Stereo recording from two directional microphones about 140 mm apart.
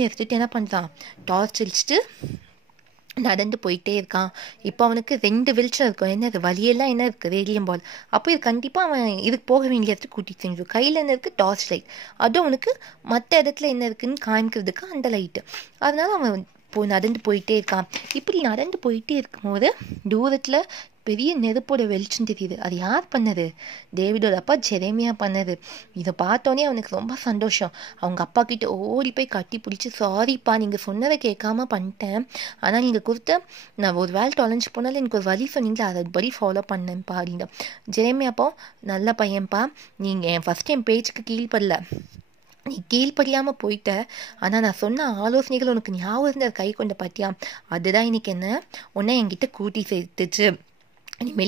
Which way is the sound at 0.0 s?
35° right (ahead or behind).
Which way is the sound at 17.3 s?
25° right (ahead or behind).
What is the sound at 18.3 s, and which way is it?
A woman's voice, 40° right (ahead or behind).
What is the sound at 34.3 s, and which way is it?
Speech, 30° right (ahead or behind).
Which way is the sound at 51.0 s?
35° right (ahead or behind).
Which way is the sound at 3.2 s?
35° right (ahead or behind).